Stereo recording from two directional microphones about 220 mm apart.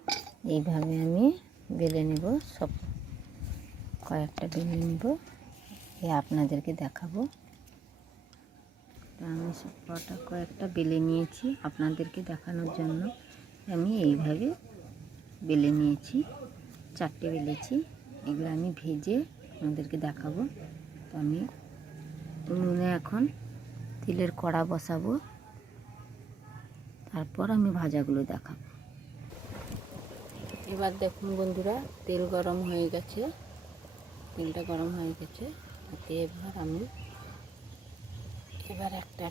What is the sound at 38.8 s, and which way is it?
Speech, 20° right (ahead or behind).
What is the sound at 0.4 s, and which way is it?
Speech, centre (ahead or behind).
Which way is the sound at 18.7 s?
5° left (ahead or behind).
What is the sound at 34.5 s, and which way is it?
Speech, 20° right (ahead or behind).